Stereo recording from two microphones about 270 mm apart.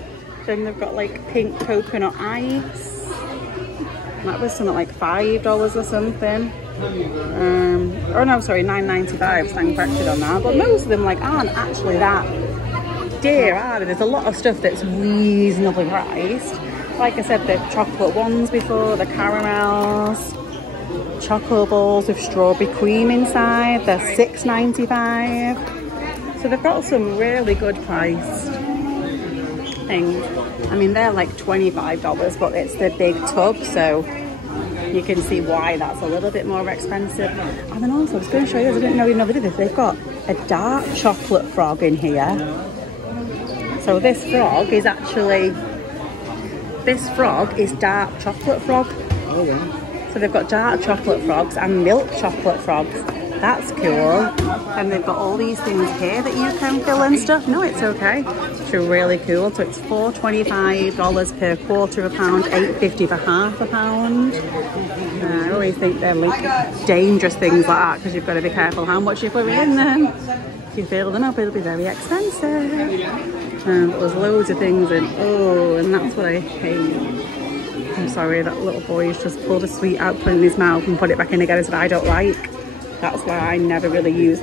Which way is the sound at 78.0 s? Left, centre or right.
Centre.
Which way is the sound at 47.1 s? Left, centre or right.
Centre.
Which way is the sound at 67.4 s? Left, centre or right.
Centre.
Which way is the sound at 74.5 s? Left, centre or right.
Centre.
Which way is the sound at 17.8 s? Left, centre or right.
Centre.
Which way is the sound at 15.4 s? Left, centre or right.
Centre.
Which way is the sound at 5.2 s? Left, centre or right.
Left.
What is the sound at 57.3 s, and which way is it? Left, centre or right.
Speech, centre.